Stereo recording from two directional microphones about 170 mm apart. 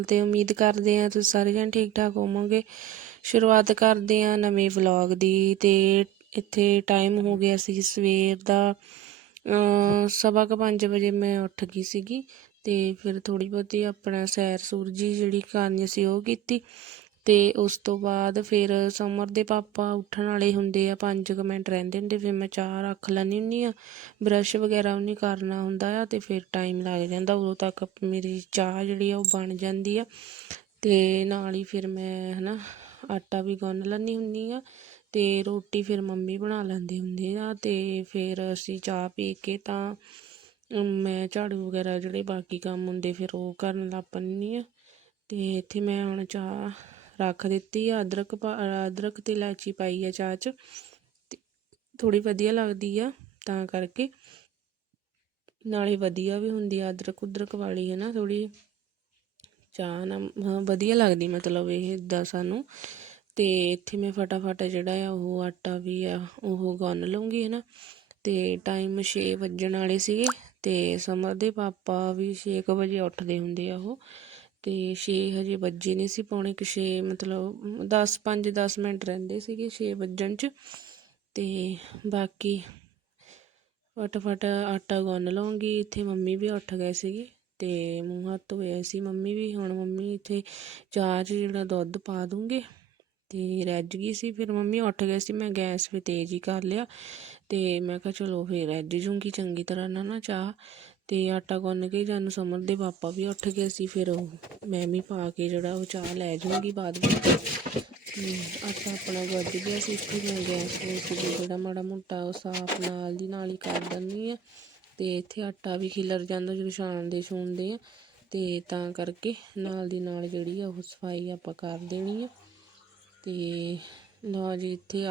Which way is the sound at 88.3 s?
40° right (ahead or behind).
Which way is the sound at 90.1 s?
40° right (ahead or behind).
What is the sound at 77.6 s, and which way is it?
Speech, 25° right (ahead or behind).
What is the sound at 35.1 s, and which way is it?
Speech, 40° right (ahead or behind).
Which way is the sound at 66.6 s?
45° right (ahead or behind).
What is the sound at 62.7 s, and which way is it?
Speech, 45° right (ahead or behind).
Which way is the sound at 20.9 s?
50° right (ahead or behind).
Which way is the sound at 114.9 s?
30° right (ahead or behind).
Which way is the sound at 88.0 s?
25° right (ahead or behind).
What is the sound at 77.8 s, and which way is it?
Speech, 45° right (ahead or behind).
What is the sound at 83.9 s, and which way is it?
Speech, 40° right (ahead or behind).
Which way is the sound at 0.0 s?
50° right (ahead or behind).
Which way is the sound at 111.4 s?
25° right (ahead or behind).